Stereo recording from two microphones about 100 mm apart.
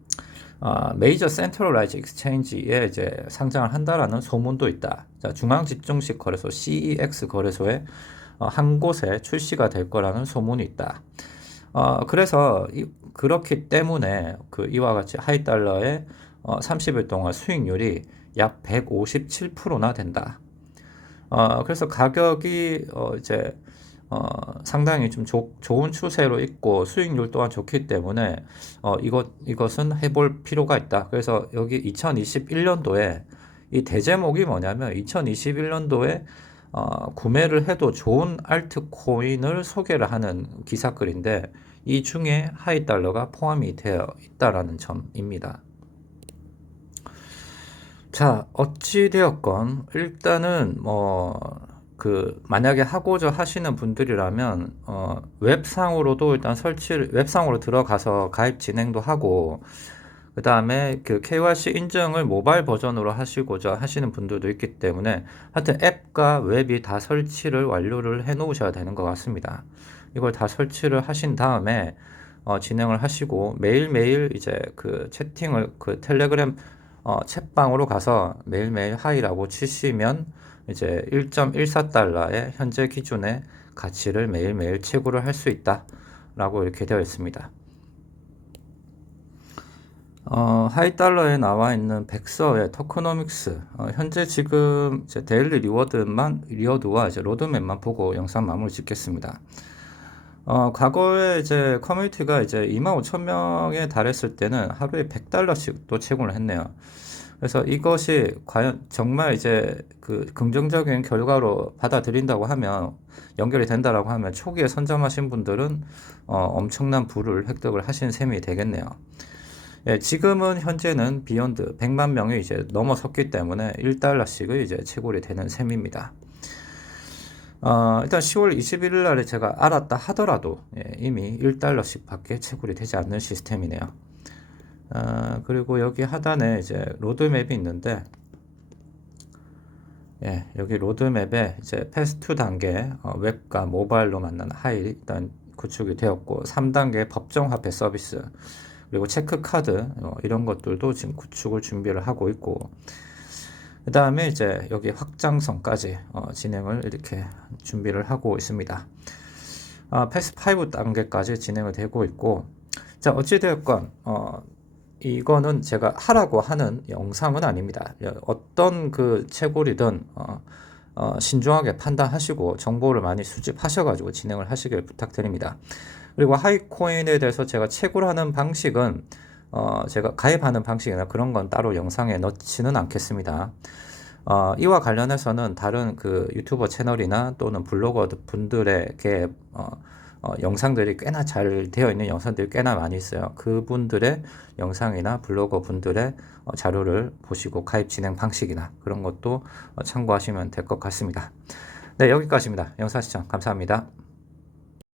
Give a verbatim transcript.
어, 메이저 센트럴라이즈 익스체인지에 이제 상장을 한다라는 소문도 있다. 자, 중앙집중식 거래소 씨이엑스 거래소에 어, 한 곳에 출시가 될 거라는 소문이 있다. 어, 그래서 이, 그렇기 때문에 그 이와 같이 하이달러의 어, 삼십 일 동안 수익률이 약 백오십칠 퍼센트나 된다. 어, 그래서 가격이 어, 이제 어, 상당히 좀 조, 좋은 추세로 있고 수익률 또한 좋기 때문에 어, 이것, 이것은 해볼 필요가 있다. 그래서 여기 이천이십일 년도에 이 대제목이 뭐냐면 이천이십일 년도에 어, 구매를 해도 좋은 알트코인을 소개를 하는 기사글인데 이 중에 하이달러가 포함이 되어 있다라는 점입니다. 자, 어찌되었건 일단은 뭐 그 만약에 하고자 하시는 분들이라면 어, 웹상으로도 일단 설치를 웹상으로 들어가서 가입 진행도 하고 그 다음에 그 케이와이씨 인증을 모바일 버전으로 하시고자 하시는 분들도 있기 때문에 하여튼 앱과 웹이 다 설치를 완료를 해 놓으셔야 되는 것 같습니다. 이걸 다 설치를 하신 다음에 어, 진행을 하시고 매일매일 이제 그 채팅을 그 텔레그램 어, 챗방으로 가서 매일매일 하이라고 치시면 이제 일 점 일사 달러의 현재 기준의 가치를 매일매일 채굴을 할 수 있다 라고 이렇게 되어 있습니다. 어, 하이달러에 나와 있는 백서의 토크노믹스 어, 현재 지금 이제 데일리 리워드만 리워드와 이제 로드맵만 보고 영상 마무리 짓겠습니다. 어, 과거에 이제 커뮤니티가 이제 이만 오천 명에 달했을 때는 하루에 백 달러씩 또 채굴을 했네요. 그래서 이것이 과연 정말 이제 그 긍정적인 결과로 받아들인다고 하면 연결이 된다라고 하면 초기에 선점하신 분들은 어, 엄청난 부를 획득을 하신 셈이 되겠네요. 예, 지금은 현재는 비욘드 백만 명이 이제 넘어섰기 때문에 일 달러씩의 이제 채굴이 되는 셈입니다. 어, 일단 시월 이십일일 날에 제가 알았다 하더라도 예, 이미 일 달러씩 밖에 채굴이 되지 않는 시스템이네요. 어, 그리고 여기 하단에 이제 로드맵이 있는데 예, 여기 로드맵에 이제 패스 투 단계 어, 웹과 모바일로 만나는 하이 일단 구축이 되었고 삼 단계 법정화폐 서비스 그리고 체크카드 어, 이런 것들도 지금 구축을 준비를 하고 있고 그 다음에 이제 여기 확장성까지 어, 진행을 이렇게 준비를 하고 있습니다. 어, 패스 오 단계까지 진행을 되고 있고 자 어찌되었건 어, 이거는 제가 하라고 하는 영상은 아닙니다. 어떤 그 채굴이든 어, 어, 신중하게 판단하시고 정보를 많이 수집하셔가지고 진행을 하시길 부탁드립니다. 그리고 하이코인에 대해서 제가 채굴하는 방식은 어, 제가 가입하는 방식이나 그런 건 따로 영상에 넣지는 않겠습니다. 어, 이와 관련해서는 다른 그 유튜버 채널이나 또는 블로거 분들에게 어, 어, 영상들이 꽤나 잘 되어 있는 영상들이 꽤나 많이 있어요. 그분들의 영상이나 블로거 분들의 어, 자료를 보시고 가입 진행 방식이나 그런 것도 어, 참고하시면 될 것 같습니다. 네, 여기까지입니다. 영상 시청 감사합니다.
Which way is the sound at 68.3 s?
15° left (ahead or behind).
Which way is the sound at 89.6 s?
50° left (ahead or behind).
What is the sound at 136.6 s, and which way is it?
Speech, 35° left (ahead or behind).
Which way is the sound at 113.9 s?
35° left (ahead or behind).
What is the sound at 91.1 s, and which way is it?
Speech, 25° left (ahead or behind).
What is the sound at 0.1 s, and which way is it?
Speech, 40° left (ahead or behind).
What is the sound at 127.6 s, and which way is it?
Speech, 40° left (ahead or behind).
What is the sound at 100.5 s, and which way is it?
Speech, 40° left (ahead or behind).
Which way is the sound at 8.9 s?
35° left (ahead or behind).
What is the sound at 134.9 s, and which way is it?
Speech, 35° left (ahead or behind).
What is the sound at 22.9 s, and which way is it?
Speech, 35° left (ahead or behind).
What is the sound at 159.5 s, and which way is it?
Speech, 35° left (ahead or behind).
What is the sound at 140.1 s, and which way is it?
Speech, 40° left (ahead or behind).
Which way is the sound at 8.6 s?
25° left (ahead or behind).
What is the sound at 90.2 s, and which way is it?
Speech, 45° left (ahead or behind).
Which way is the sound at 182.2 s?
30° left (ahead or behind).